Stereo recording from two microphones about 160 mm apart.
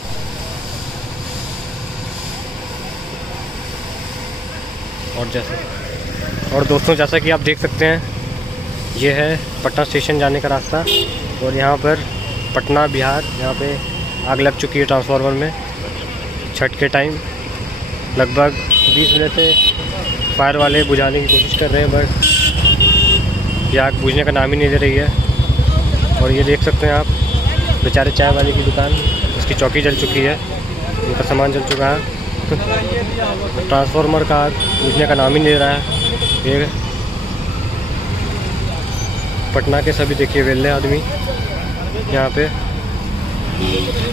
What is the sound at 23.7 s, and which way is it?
Speech, centre (ahead or behind).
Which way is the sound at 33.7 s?
5° right (ahead or behind).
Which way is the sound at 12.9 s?
5° right (ahead or behind).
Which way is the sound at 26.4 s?
Centre (ahead or behind).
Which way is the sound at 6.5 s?
10° right (ahead or behind).